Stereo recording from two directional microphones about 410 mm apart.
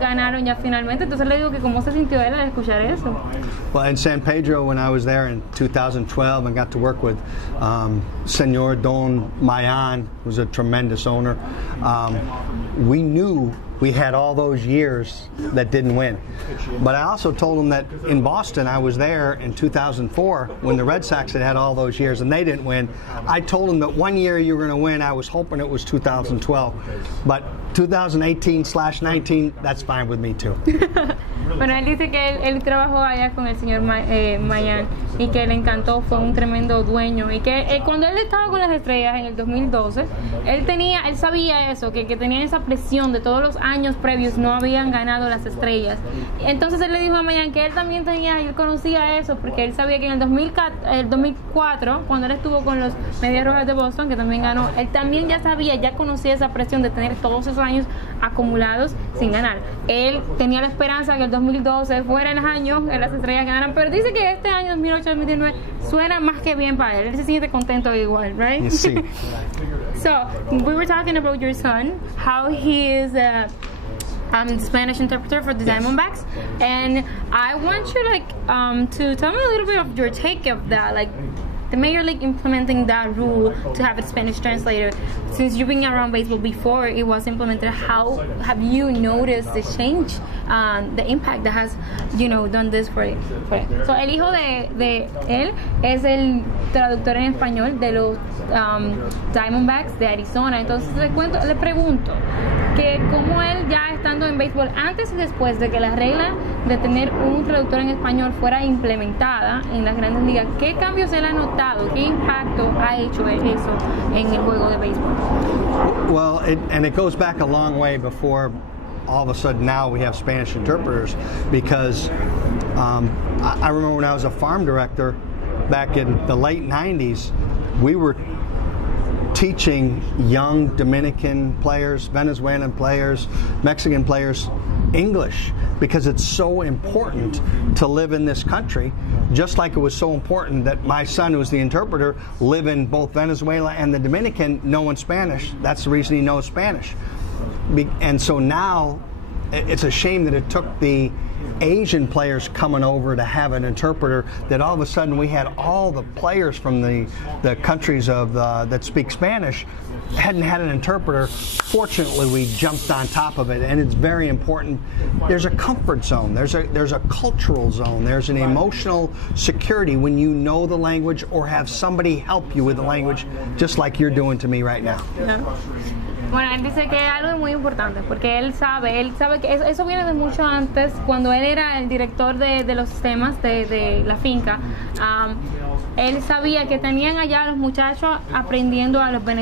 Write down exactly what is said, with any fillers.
Ganaron ya finalmente, entonces le digo que cómo se sintió él al escuchar eso. Well, in San Pedro, when I was there in two thousand twelve and got to work with um, Senor Don Mayan, who's a tremendous owner, um, we knew we had all those years that didn't win. But I also told him that in Boston, I was there in two thousand four when the Red Sox had had all those years and they didn't win. I told him that one year you were going to win. I was hoping it was two thousand twelve. But two thousand eighteen slash nineteen, that's fine with me too. Bueno, él dice que él, él trabajó allá con el señor Ma, eh, Mayan y que le encantó, fue un tremendo dueño y que eh, cuando él estaba con las Estrellas en el dos mil doce, él tenía, él sabía eso, que, que tenía esa presión de todos los años previos no habían ganado las Estrellas. Entonces él le dijo a Mayan que él también tenía, él conocía eso porque él sabía que en el dos mil cuatro, cuando él estuvo con los Medias Rojas de Boston, que también ganó, él también ya sabía, ya conocía esa presión de tener todos esos años acumulados sin ganar. Él tenía la esperanza que el dos mil doce fuera el año que las Estrellas ganaran, pero dice que este año dos mil ocho dos mil diecinueve suena más que bien para él. Él se siente contento igual, right? Sí. So, we were talking about your son, how he is uh, um, the Spanish interpreter for the yes. Diamondbacks, and I want you like um, to tell me a little bit of your take of that, like the Major League implementing that rule to have a Spanish translator. Since you've been around baseball before it was implemented, how have you noticed the change, um, the impact that has, you know, done this for it? So, el hijo de, de él es el traductor en español de los um, Diamondbacks de Arizona. Entonces le, cuento, le pregunto que cómo él ya estando en béisbol antes y después de que la regla de tener un traductor en español fuera implementada en las grandes ligas, ¿qué cambios él ha notado? ¿Qué impacto ha hecho eso en el juego de béisbol? Well, it, and it goes back a long way before all of a sudden now we have Spanish interpreters, because um, I, I remember when I was a farm director back in the late nineties, we were teaching young Dominican players, Venezuelan players, Mexican players English, because it's so important to live in this country, just like it was so important that my son, who's the interpreter, live in both Venezuela and the Dominican knowing Spanish. That's the reason he knows Spanish. And so now it's a shame that it took the Asian players coming over to have an interpreter, that all of a sudden we had all the players from the, the countries of uh, that speak Spanish hadn't had an interpreter. Fortunately, we jumped on top of it, and it's very important. There's a comfort zone. There's a there's a cultural zone. There's an emotional security when you know the language or have somebody help you with the language, just like you're doing to me right now. Yeah. Bueno, él dice que es algo muy importante porque él sabe, él sabe que eso, eso viene de mucho antes, cuando él era el director de, de los sistemas de, de la finca. Um, él sabía que tenían allá a los muchachos aprendiendo a los venezolanos.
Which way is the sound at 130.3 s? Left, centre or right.
Left.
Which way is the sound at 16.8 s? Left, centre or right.
Left.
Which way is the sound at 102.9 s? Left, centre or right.
Right.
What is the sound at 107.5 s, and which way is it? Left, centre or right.
A woman's voice, right.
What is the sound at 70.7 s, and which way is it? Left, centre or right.
A woman's voice, right.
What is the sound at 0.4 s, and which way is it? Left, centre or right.
A woman's voice, right.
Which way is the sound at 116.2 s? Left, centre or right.
Left.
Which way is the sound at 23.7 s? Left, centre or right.
Left.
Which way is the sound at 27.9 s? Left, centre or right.
Left.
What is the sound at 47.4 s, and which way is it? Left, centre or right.
A woman's voice, right.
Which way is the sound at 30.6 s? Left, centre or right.
Right.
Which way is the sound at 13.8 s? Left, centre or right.
Left.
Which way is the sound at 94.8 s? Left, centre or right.
Right.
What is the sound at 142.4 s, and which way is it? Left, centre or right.
A man's voice, left.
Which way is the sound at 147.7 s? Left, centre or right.
Left.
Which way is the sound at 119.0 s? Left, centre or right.
Left.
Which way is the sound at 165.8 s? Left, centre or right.
Left.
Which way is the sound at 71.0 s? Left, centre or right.
Right.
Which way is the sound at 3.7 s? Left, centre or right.
Left.